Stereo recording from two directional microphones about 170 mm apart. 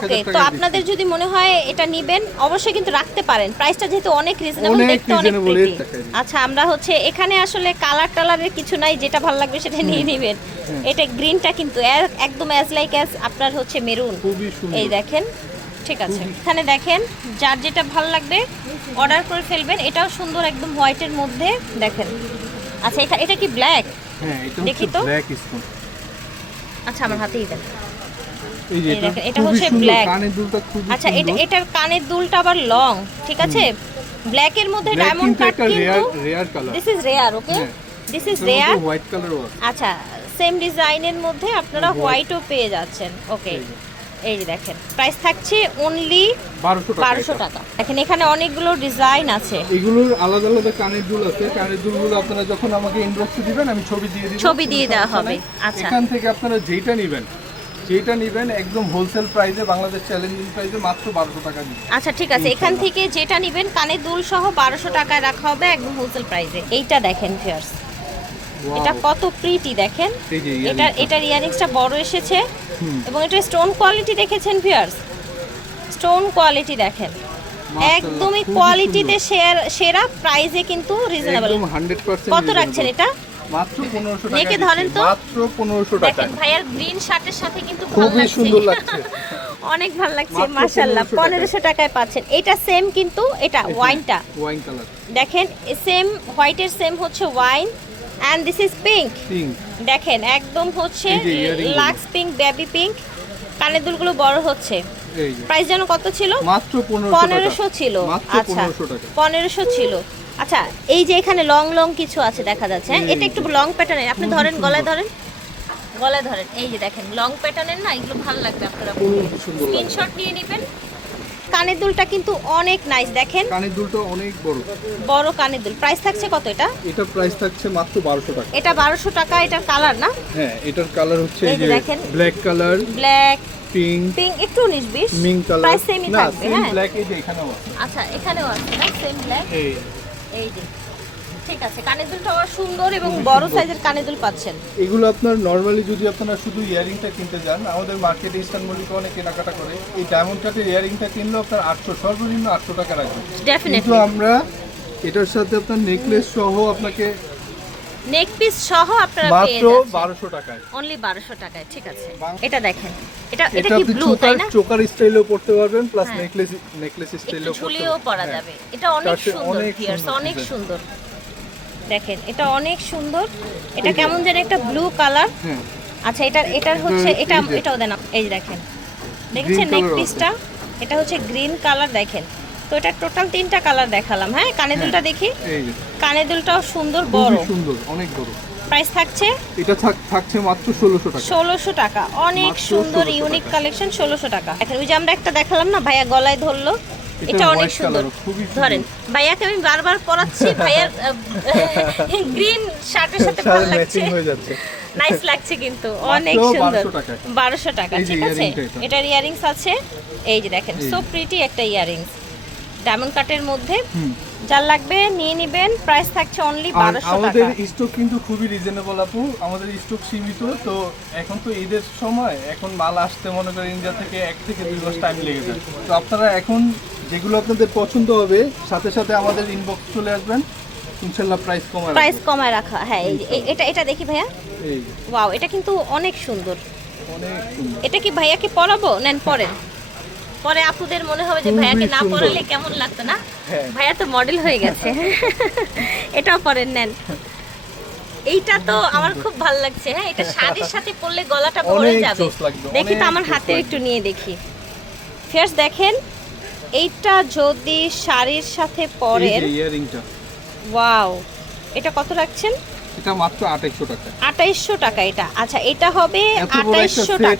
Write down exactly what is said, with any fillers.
ওকে, তো আপনাদের যদি মনে হয় এটা নেবেন অবশ্যই কিন্তু রাখতে পারেন, প্রাইসটা যেহেতু অনেক রিজনেবল, দেখতে অনেক প্রিটি। আচ্ছা, আমরা হচ্ছে এখানে আসলে কালার টালারের কিছু নাই, যেটা ভালো লাগবে সেটা নিয়ে নেবেন। এটা গ্রিনটা কিন্তু একদম অ্যাজ লাইক অ্যাজ আপনার হচ্ছে মেরুন, এই দেখেন, ঠিক আছে। এখানে দেখেন যার যেটা ভালো লাগবে অর্ডার করে ফেলবেন। এটাও সুন্দর একদম হোয়াইটের মধ্যে, দেখেন। আচ্ছা, এটা এটা কি ব্ল্যাক? হ্যাঁ, এটা দেখি তো ব্ল্যাক স্টোন। আচ্ছা, আমার হাতেই দেন, এই যে দেখেন, এটা হচ্ছে ব্ল্যাক। কানের দুলটা খুব সুন্দর। আচ্ছা, এটা এটার কানের দুলটা আবার লং, ঠিক আছে। ব্ল্যাকের মধ্যে ডায়মন্ড কাট, কিন্তু rare colour, this is rare. Okay, this is rare, white colour. আচ্ছা, সেম ডিজাইনের মধ্যে আপনারা হোয়াইটও পেয়ে যাচ্ছেন। ওকে, এই যে দেখেন, প্রাইস থাকছে অনলি বারোশো টাকা। দেখেন এখানে অনেকগুলো ডিজাইন আছে, এগুলোর আলাদা আলাদা কানের দুল আছে। কানের দুলগুলো আপনারা যখন আমাকে ইনবক্সে দিবেন আমি ছবি দিয়ে দিব, ছবি দিয়ে দেওয়া হবে। আচ্ছা, এখান থেকে আপনারা যেটা নেবেন যেটা নেবেন একদম হোলসেল প্রাইসে, বাংলাদেশ চ্যালেঞ্জিং প্রাইসে মাত্র বারোশো টাকা দিবেন। আচ্ছা, ঠিক আছে, এখান থেকে যেটা নেবেন কানের দুল সহ বারোশো টাকায় রাখা হবে একদম হোলসেল প্রাইসে। এইটা দেখেন ভিউয়ার্স, এটা কত প্রিটি দেখেন। এটা এটার ইয়ারিংসটা বড় এসেছে এবং এটা স্টোন কোয়ালিটি দেখেছেন ভিউয়ার্স, স্টোন কোয়ালিটি দেখেন, একদমই কোয়ালিটিতে সেরা, প্রাইসে কিন্তু রিজনেবল। কত রাখছেন এটা? মাত্র পনেরোশো টাকা। নেকে ধরেন তো, মাত্র পনেরোশো টাকা। দেখেন ভাইয়ার গ্রিন শার্টের সাথে কিন্তু খুবই সুন্দর লাগছে, অনেক ভালো লাগছে মাশাআল্লাহ। পনেরোশো টাকায় পাচ্ছেন। এটা সেম কিন্তু এটা ওয়াইনটা, ওয়াইন কালার দেখেন, সেম হোয়াইটের সেম হচ্ছে wine, and this is pink. Pink. দেখেন একদম হচ্ছে লাক্স পিঙ্ক, বেবি পিঙ্ক। কানের দুলগুলো বড় হচ্ছে। প্রাইস যেন কত ছিল? মাত্র পনেরোশো ছিল। আচ্ছা, পনেরোশো ছিল। আচ্ছা, এই যে এখানে লং লং কিছু আছে দেখা যাচ্ছে, এটা একটু লং প্যাটার্নের, আপনি ধরেন গলায় ধরেন, গলায় ধরেন, এই যে দেখেন লং প্যাটার্নের না, এগুলো ভালো লাগবে, আপনারা স্ক্রিনশট নিয়ে নেবেন। কানের দুলটা কিন্তু অনেক নাইস, দেখেন কানের দুলটা অনেক বড় বড় কানের দুল। প্রাইস থাকছে কত এটা? এটা প্রাইস থাকছে মাত্র বারোশো টাকা। এটা বারোশো টাকা। এটার কালার না? হ্যাঁ, এটার কালার হচ্ছে এই যে দেখেন, black colour, black, pink, pink একটু উনিশ বিশ, মিং কালার। প্রাইস সেমই থাকবে। হ্যাঁ, ব্ল্যাক এই যে এখানেও আছে। আচ্ছা, এখানেও আছে না সেম ব্ল্যাক, এই এই যে, ঠিক আছে। কানের দুলটা সুন্দর এবং বড় সাইজের কানের দুল পাচ্ছেন। এগুলো আপনার নরমালি যদি আপনারা শুধু ইয়ারিংটা কিনতে যান, আমাদের মার্কেটে ইস্টার্ন মল্লিকে অনেক কেনাকাটা করে, এই ডায়মন্ড কাটের ইয়ারিংটা কিনলে আপনার আটশো, সর্বনিম্ন আটশো টাকা রাখবেন। কিন্তু আমরা এটার সাথে আপনার নেকলেস সহ আপনাকে নেক পিস সহ আপনারা পেয়ে যাচ্ছেন মাত্র বারোশো টাকায়, অনলি বারোশো টাকায়। ঠিক আছে, এটা দেখেন, এটা এটা কি ব্লু তাই না? চোকার স্টাইলেও পড়তে পারবেন, প্লাস নেকলেস নেকলেস স্টাইলেও ঝুলিয়েও পরা যাবে। এটা অনেক সুন্দর পিয়ার্স, অনেক সুন্দর দেখেন, এটা অনেক সুন্দর। এটা কেমন যেন একটা ব্লু কালার। আচ্ছা, এটা এটার হচ্ছে এটা এটাও দেন, এই দেখেন, দেখছেন নেক পিসটা, এটা হচ্ছে গ্রিন কালার দেখেন। তো এটা টোটাল তিনটা কালার দেখালাম। হ্যাঁ, কানের দুলটা দেখি, কানের দুলটাও সুন্দর, বড়, সুন্দর, অনেক বড়। প্রাইস থাকছে এটা থাকছে মাত্র ষোলোশো টাকা। ষোলোশো টাকা, অনেক সুন্দর ইউনিক কালেকশন, ষোলোশো টাকা। এখন ওই যে আমরা একটা দেখালাম না, ভাইয়া গলায় ধরলো, এটা অনেক সুন্দর। ধরেন ভাইয়াকে আমি বারবার পরাচ্ছি, ভাইয়ার গ্রিন শার্টের সাথে ভালো লাগছে, নাইস লাগছে কিন্তু অনেক সুন্দর। বারোশো টাকা। ঠিক আছে, এটার ইয়ারিংস আছে, এই যে দেখেন, সো প্রিটি একটা ইয়ারিংস ডায়মন্ড কাটের মধ্যে। যার লাগবে নিয়ে নেবেন। প্রাইস থাকছে অনলি বারোশো টাকা। আমাদের স্টক কিন্তু খুবই রিজনেবল আপু, আমাদের স্টক সীমিত। তো এখন তো ঈদের সময়, এখন মাল আসতে মনে করেন ইন্ডিয়া থেকে এক থেকে দুই মাস টাইম লেগে যায়। তো আপনারা এখন যেগুলো আপনাদের পছন্দ হবে সাথে সাথে আমাদের ইনবক্স চলে আসবেন, ইনশাআল্লাহ প্রাইস কমায় প্রাইস কমায় রাখা। হ্যাঁ, এটা এটা দেখি ভাইয়া, এই ওয়াও, এটা কিন্তু অনেক সুন্দর, অনেক সুন্দর। এটা কি ভাইয়াকে পরাবো? নেন পরেন, পরে আপুদের মনে হবে যে ভাইয়াকে না পরালে কেমন লাগতো না। ভাইয়া তো মডেল হয়ে গেছে। এটাও পরেন, নেন। এইটা তো আমার খুব ভালো লাগছে। হ্যাঁ, এটা শাড়ির সাথে পরলে গলাটা ভরে যাবে। দেখি তো আমার হাতে একটু নিয়ে দেখি। ফিয়ার্স দেখেন, এইটা যদি শাড়ির সাথে পরেন, ওয়াও, এটা কত রাখছেন? এটা মাত্র আঠাইশশো টাকা। আঠাইশশো টাকা এটা। আচ্ছা, এটা হবে আঠাইশশো টাকা।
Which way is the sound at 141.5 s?
10° right (ahead or behind).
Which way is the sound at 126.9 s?
25° left (ahead or behind).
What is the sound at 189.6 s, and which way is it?
Speech, 10° right (ahead or behind).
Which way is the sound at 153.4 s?
5° left (ahead or behind).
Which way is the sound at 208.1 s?
10° left (ahead or behind).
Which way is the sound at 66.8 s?
Centre (ahead or behind).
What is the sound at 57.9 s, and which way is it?
Speech, 5° left (ahead or behind).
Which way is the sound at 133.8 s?
10° left (ahead or behind).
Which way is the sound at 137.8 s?
10° right (ahead or behind).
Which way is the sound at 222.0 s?
20° left (ahead or behind).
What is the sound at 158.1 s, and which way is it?
Speech, centre (ahead or behind).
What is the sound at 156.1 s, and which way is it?
Speech, 15° left (ahead or behind).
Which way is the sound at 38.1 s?
5° left (ahead or behind).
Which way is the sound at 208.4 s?
Centre (ahead or behind).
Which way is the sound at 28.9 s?
Centre (ahead or behind).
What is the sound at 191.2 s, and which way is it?
Speech, centre (ahead or behind).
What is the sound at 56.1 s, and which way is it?
Speech, 10° right (ahead or behind).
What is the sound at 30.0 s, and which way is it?
Speech, 10° right (ahead or behind).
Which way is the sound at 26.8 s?
Centre (ahead or behind).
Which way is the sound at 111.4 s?
Centre (ahead or behind).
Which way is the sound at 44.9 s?
Centre (ahead or behind).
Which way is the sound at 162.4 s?
5° left (ahead or behind).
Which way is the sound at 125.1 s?
Centre (ahead or behind).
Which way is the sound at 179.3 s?
Centre (ahead or behind).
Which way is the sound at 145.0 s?
15° left (ahead or behind).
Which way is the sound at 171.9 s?
Centre (ahead or behind).